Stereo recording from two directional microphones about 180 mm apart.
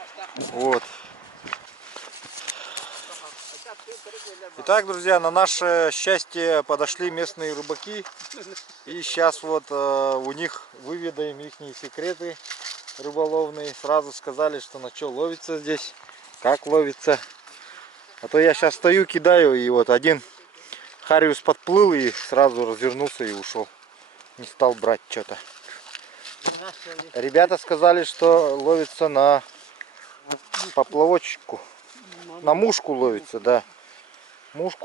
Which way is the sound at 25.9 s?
5° left (ahead or behind).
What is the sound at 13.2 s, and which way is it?
Speech, 25° left (ahead or behind).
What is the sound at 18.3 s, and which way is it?
Speech, 5° left (ahead or behind).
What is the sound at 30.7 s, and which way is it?
Speech, 25° left (ahead or behind).